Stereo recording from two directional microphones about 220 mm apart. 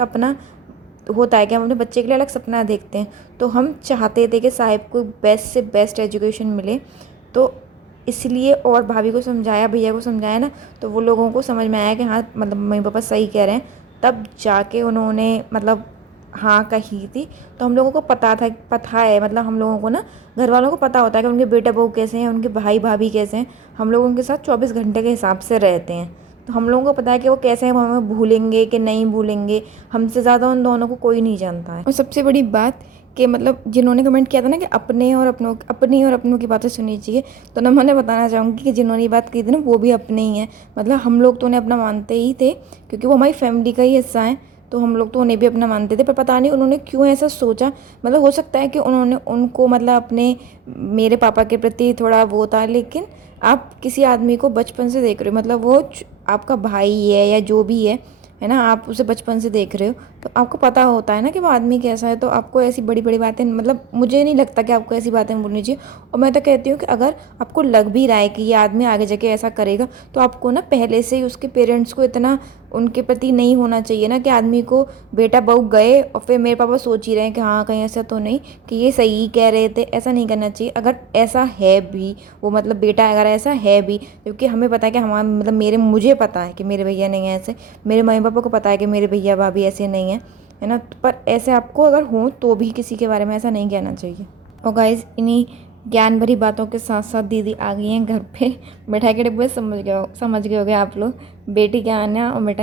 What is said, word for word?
अपना होता है कि हम अपने बच्चे के लिए अलग सपना देखते हैं, तो हम चाहते थे कि साहिब को बेस्ट से बेस्ट एजुकेशन मिले, तो इसलिए और भाभी को समझाया, भैया को समझाया ना, तो वो लोगों को समझ में आया कि हाँ मतलब मम्मी पापा सही कह रहे हैं, तब जाके उन्होंने मतलब हाँ कही थी। तो हम लोगों को पता था पता है मतलब हम लोगों को ना घर वालों को पता होता है कि उनके बेटा बहू कैसे हैं, उनके भाई भाभी कैसे हैं। हम लोग उनके साथ चौबीस घंटे के हिसाब से रहते हैं, तो हम लोगों को पता है कि वो कैसे हैं, हमें भूलेंगे कि नहीं भूलेंगे, हमसे ज़्यादा उन दोनों को कोई नहीं जानता है। और सबसे बड़ी बात कि मतलब जिन्होंने कमेंट किया था ना कि अपने और अपनों अपनी और अपनों की बातें सुननी चाहिए, तो ना मैंने बताना चाहूँगी कि जिन्होंने ये बात की थी ना वो भी अपने ही हैं। मतलब हम लोग तो उन्हें अपना मानते ही थे क्योंकि वो हमारी फैमिली का ही हिस्सा है, तो हम लोग तो उन्हें भी अपना मानते थे। पर पता नहीं उन्होंने क्यों ऐसा सोचा, मतलब हो सकता है कि उन्होंने उनको मतलब अपने मेरे पापा के प्रति थोड़ा वो था, लेकिन आप किसी आदमी को बचपन से देख रहे हो, मतलब वो आपका भाई है या जो भी है है ना, आप उसे बचपन से देख रहे हो, तो आपको पता होता है ना कि वो आदमी कैसा है। तो आपको ऐसी बड़ी बड़ी बातें, मतलब मुझे नहीं लगता कि आपको ऐसी बातें बोलनी चाहिए। और मैं तो कहती हूँ कि अगर आपको लग भी रहा है कि ये आदमी आगे जाके ऐसा करेगा, तो आपको ना पहले से ही उसके पेरेंट्स को इतना उनके प्रति नहीं होना चाहिए ना कि आदमी को बेटा बहू गए और फिर मेरे पापा सोच ही रहे हैं कि हाँ कहीं ऐसा तो नहीं कि ये सही कह रहे थे। ऐसा नहीं करना चाहिए। अगर ऐसा है भी वो मतलब बेटा अगर ऐसा है भी, क्योंकि हमें पता है कि हमारा मतलब मेरे मुझे पता है कि मेरे भैया नहीं है ऐसे, मेरे मम्मी पापा को पता है कि मेरे भैया भाभी ऐसे नहीं है है ना, पर ऐसे आपको अगर हो तो भी किसी के बारे में ऐसा नहीं कहना चाहिए। और गाइस इन्हीं ज्ञान भरी बातों के साथ साथ दीदी आ गई हैं घर पे। मिठाई के डिब्बे समझ गए समझ गए हो गए आप लोग, बेटी के आना और मिठाई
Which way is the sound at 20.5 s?
30° right (ahead or behind).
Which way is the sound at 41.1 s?
35° right (ahead or behind).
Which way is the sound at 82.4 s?
40° right (ahead or behind).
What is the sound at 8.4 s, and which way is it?
A woman's voice, 35° right (ahead or behind).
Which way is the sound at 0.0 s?
35° right (ahead or behind).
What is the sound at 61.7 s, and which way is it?
A woman's voice, 45° right (ahead or behind).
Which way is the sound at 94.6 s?
30° right (ahead or behind).